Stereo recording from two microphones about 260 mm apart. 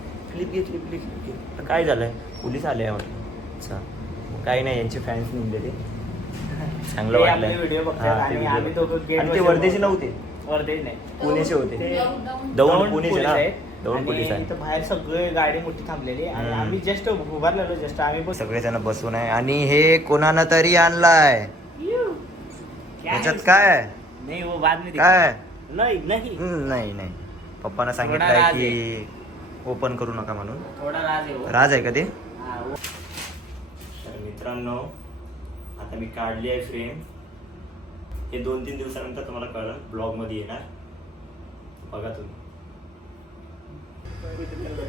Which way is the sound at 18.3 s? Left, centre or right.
Centre.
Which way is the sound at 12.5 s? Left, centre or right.
Centre.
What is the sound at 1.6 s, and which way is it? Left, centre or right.
A man's voice, centre.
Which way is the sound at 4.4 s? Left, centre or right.
Centre.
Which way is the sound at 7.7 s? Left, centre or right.
Centre.